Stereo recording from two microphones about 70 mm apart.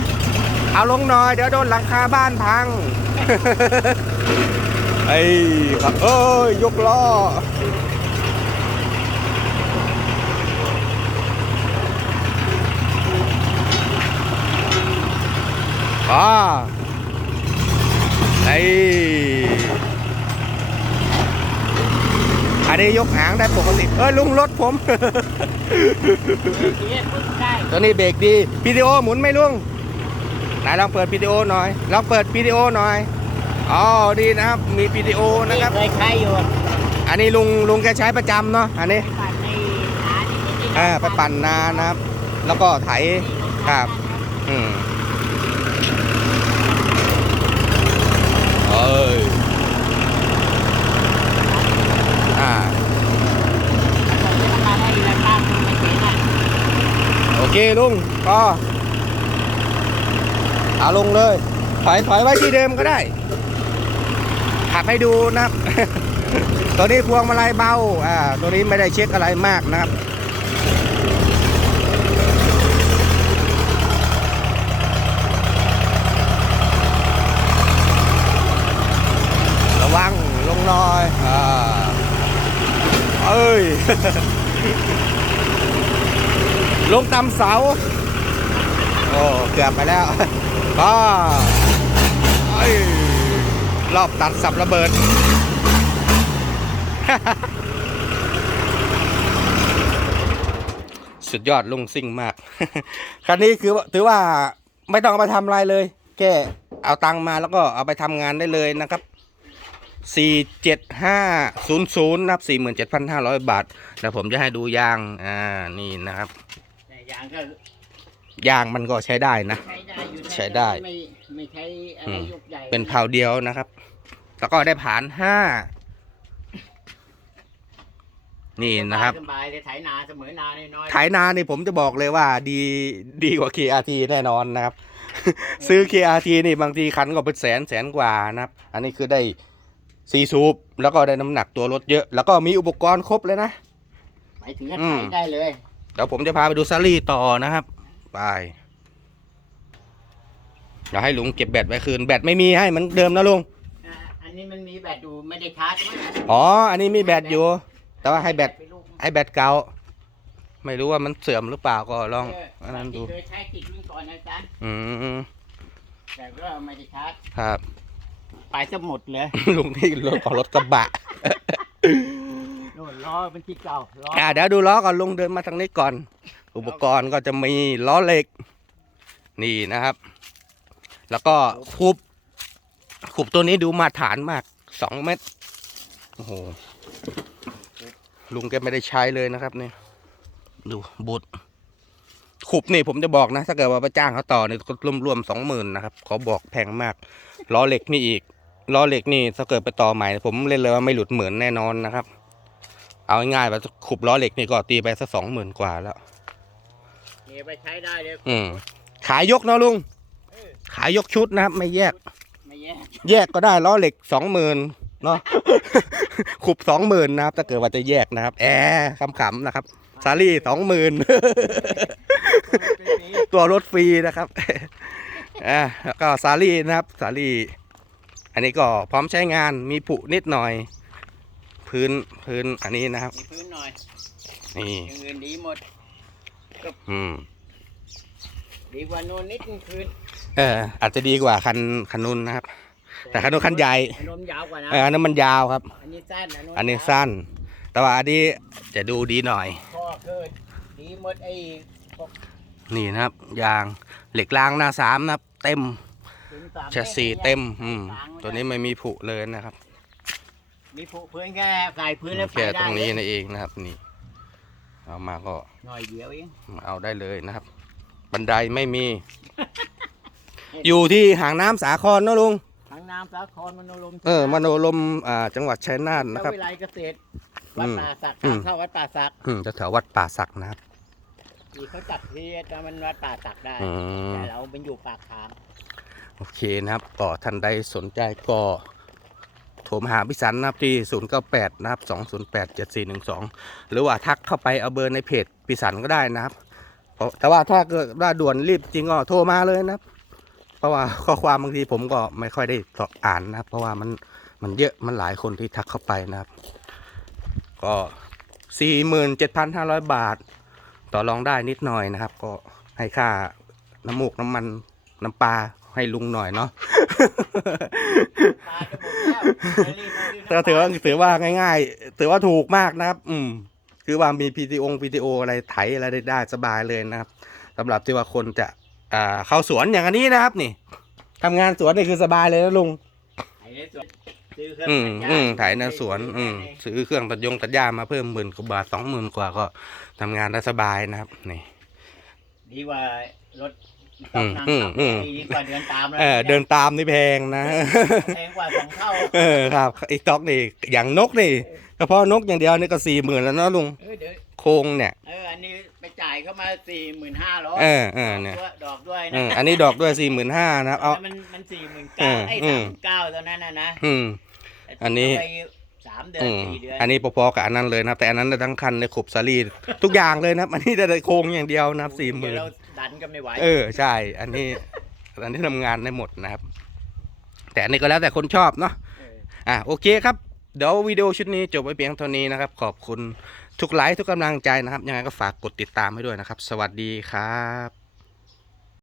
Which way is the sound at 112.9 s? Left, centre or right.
Centre.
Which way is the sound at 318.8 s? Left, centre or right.
Left.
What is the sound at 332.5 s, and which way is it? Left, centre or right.
Speech, left.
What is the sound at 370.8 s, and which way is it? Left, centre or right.
Speech, right.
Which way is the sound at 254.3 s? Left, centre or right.
Right.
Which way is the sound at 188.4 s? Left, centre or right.
Centre.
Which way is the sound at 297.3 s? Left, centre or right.
Left.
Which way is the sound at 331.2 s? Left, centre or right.
Left.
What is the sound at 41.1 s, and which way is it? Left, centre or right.
Speech, right.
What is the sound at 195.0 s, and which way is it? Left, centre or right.
Speech, right.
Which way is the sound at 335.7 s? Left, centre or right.
Right.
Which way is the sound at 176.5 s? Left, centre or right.
Right.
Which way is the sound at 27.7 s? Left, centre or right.
Right.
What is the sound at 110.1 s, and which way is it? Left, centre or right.
Speech, right.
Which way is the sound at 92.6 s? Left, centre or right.
Centre.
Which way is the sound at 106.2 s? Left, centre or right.
Right.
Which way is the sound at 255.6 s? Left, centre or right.
Right.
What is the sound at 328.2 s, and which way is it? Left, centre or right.
Speech, left.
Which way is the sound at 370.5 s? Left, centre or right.
Right.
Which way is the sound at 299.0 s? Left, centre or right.
Left.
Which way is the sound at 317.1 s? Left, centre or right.
Left.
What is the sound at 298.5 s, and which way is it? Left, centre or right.
Speech, left.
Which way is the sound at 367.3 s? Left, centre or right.
Centre.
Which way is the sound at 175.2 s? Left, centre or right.
Right.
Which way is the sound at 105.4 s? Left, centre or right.
Right.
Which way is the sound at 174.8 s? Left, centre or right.
Right.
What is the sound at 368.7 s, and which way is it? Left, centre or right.
Speech, right.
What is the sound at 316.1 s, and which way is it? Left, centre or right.
Speech, left.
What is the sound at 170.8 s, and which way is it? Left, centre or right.
Speech, right.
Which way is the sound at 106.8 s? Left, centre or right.
Right.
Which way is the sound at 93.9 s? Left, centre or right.
Centre.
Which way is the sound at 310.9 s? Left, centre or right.
Centre.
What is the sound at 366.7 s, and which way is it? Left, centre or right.
Speech, right.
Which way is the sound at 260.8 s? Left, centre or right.
Left.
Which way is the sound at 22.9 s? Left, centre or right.
Right.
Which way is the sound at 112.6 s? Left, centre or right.
Centre.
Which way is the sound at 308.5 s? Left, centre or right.
Left.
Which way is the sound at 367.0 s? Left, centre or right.
Right.